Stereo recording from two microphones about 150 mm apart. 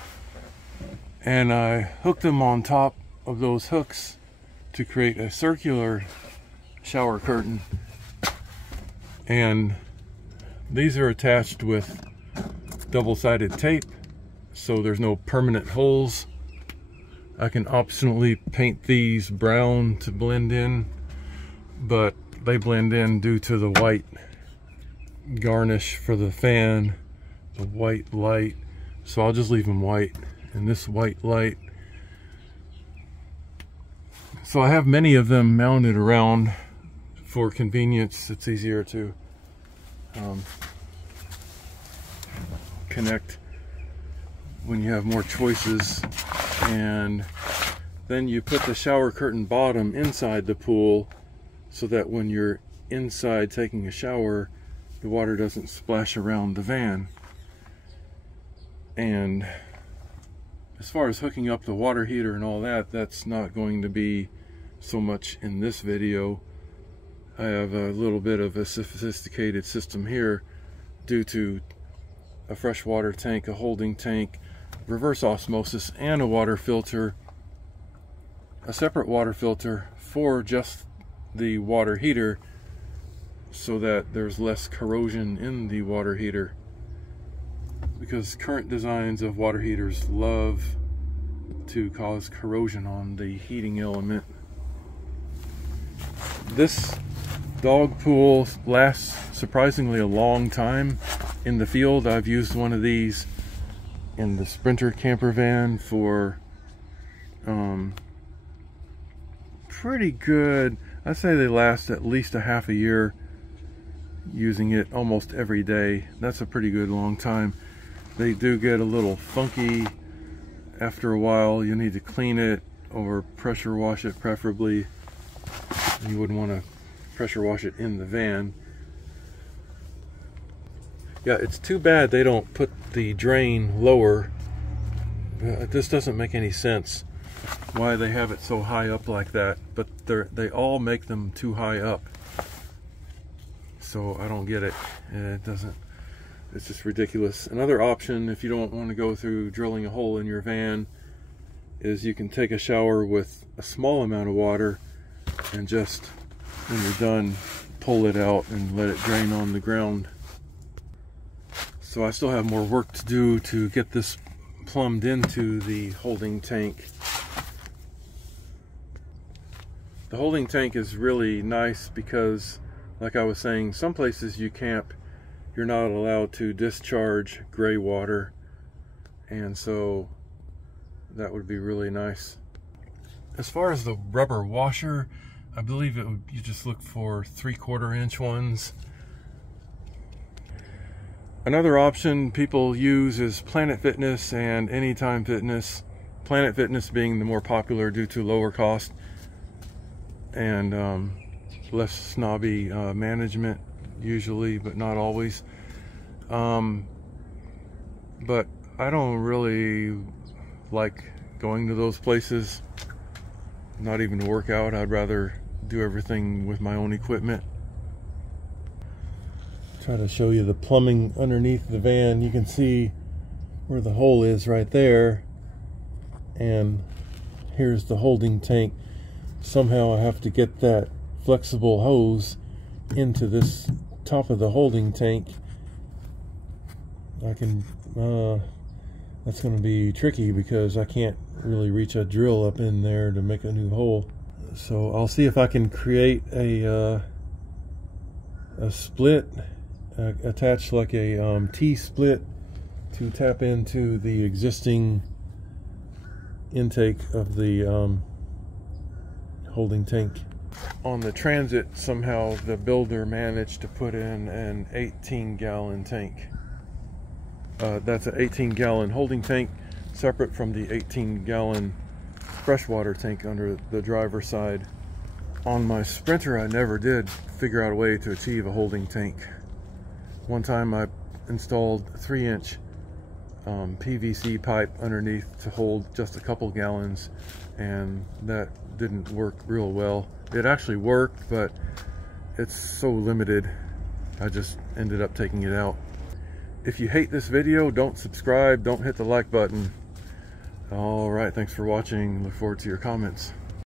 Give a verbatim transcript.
and I hooked them on top of those hooks to create a circular shower curtain, and these are attached with double-sided tape so there's no permanent holes. I can optionally paint these brown to blend in, but they blend in due to the white garnish for the fan, the white light, so I'll just leave them white. And this white light, so I have many of them mounted around for convenience. It's easier to um, connect when you have more choices. And then you put the shower curtain bottom inside the pool so that when you're inside taking a shower, the water doesn't splash around the van. And as far as hooking up the water heater and all that, that's not going to be so much in this video. I have a little bit of a sophisticated system here due to a freshwater tank, a holding tank, reverse osmosis, and a water filter, a separate water filter for just the water heater so that there's less corrosion in the water heater. Because current designs of water heaters love to cause corrosion on the heating element. This dog pool lasts surprisingly a long time in the field. I've used one of these in the Sprinter camper van for um, pretty good. I'd say they last at least a half a year, using it almost every day. That's a pretty good long time. They do get a little funky after a while. You need to clean it or pressure wash it preferably. You wouldn't want to pressure wash it in the van. Yeah, it's too bad they don't put the drain lower. This doesn't make any sense why they have it so high up like that, but they're, they all make them too high up. So I don't get it. It doesn't. It's just ridiculous. Another option, if you don't want to go through drilling a hole in your van, is you can take a shower with a small amount of water and just, when you're done, pull it out and let it drain on the ground. So I still have more work to do to get this plumbed into the holding tank. The holding tank is really nice because, like I was saying, some places you camp, you're not allowed to discharge gray water, and so that would be really nice. As far as the rubber washer, I believe it would, you just look for three quarter inch ones. Another option people use is Planet Fitness and Anytime Fitness. Planet Fitness being the more popular due to lower cost and um, less snobby uh, management usually, but not always. Um, but I don't really like going to those places, not even to work out. I'd rather do everything with my own equipment. Try to show you the plumbing underneath the van. You can see where the hole is right there, and here's the holding tank. Somehow I have to get that flexible hose into this top of the holding tank. I can uh, that's going to be tricky because I can't really reach a drill up in there to make a new hole. So I'll see if I can create a uh, a split uh, attached like a um, T-split to tap into the existing intake of the um, holding tank. On the Transit, somehow the builder managed to put in an eighteen gallon tank. Uh, that's an eighteen gallon holding tank, separate from the eighteen gallon freshwater tank under the driver's side. On my Sprinter, I never did figure out a way to achieve a holding tank. One time I installed three inch um, P V C pipe underneath to hold just a couple gallons, and that didn't work real well. It actually worked, but it's so limited, I just ended up taking it out. If you hate this video, don't subscribe, don't hit the like button. Alright, thanks for watching. Look forward to your comments.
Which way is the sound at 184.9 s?
5° left (ahead or behind).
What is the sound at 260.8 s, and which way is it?
Speech, 5° right (ahead or behind).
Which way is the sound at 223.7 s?
60° right (ahead or behind).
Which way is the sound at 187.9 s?
5° right (ahead or behind).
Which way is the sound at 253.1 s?
65° right (ahead or behind).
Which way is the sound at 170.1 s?
5° right (ahead or behind).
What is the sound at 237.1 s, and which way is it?
Speech, 40° right (ahead or behind).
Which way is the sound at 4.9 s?
5° right (ahead or behind).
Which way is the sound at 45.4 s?
15° right (ahead or behind).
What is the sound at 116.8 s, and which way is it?
Speech, 15° right (ahead or behind).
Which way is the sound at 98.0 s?
10° right (ahead or behind).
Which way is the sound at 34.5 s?
5° right (ahead or behind).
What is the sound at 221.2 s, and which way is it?
Speech, 45° right (ahead or behind).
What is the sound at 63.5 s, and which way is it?
Speech, 5° right (ahead or behind).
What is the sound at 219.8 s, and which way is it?
Speech, 40° right (ahead or behind).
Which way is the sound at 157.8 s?
10° right (ahead or behind).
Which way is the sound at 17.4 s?
5° right (ahead or behind).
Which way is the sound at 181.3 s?
5° left (ahead or behind).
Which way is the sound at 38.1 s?
20° right (ahead or behind).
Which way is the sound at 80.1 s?
10° right (ahead or behind).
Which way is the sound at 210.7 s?
15° right (ahead or behind).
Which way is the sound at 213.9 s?
5° right (ahead or behind).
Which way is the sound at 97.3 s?
5° right (ahead or behind).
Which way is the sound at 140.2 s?
15° right (ahead or behind).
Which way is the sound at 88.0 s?
15° left (ahead or behind).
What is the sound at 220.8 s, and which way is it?
Speech, 30° right (ahead or behind).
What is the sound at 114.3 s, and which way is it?
Speech, 15° right (ahead or behind).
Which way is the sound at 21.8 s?
10° right (ahead or behind).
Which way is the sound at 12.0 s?
15° right (ahead or behind).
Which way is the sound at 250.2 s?
40° right (ahead or behind).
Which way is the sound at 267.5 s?
10° right (ahead or behind).